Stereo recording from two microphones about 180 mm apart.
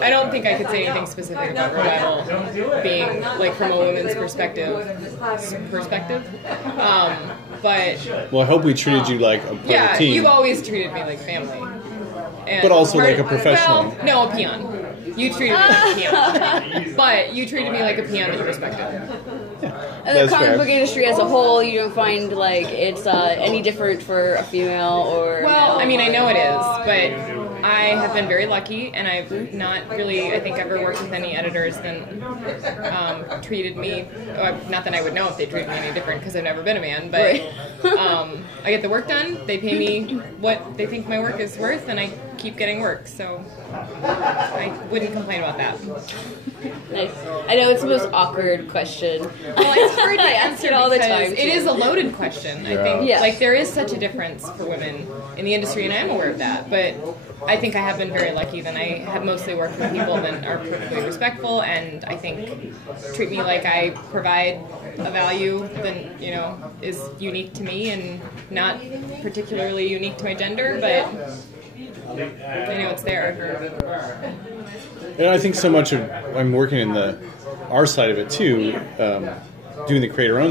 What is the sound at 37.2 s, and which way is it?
A man's voice, 40° left (ahead or behind).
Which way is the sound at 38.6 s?
50° right (ahead or behind).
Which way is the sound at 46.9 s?
40° left (ahead or behind).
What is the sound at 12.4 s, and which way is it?
Speech, 45° right (ahead or behind).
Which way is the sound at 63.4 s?
50° right (ahead or behind).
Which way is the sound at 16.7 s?
50° right (ahead or behind).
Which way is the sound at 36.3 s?
50° right (ahead or behind).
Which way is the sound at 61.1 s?
50° right (ahead or behind).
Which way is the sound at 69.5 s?
50° right (ahead or behind).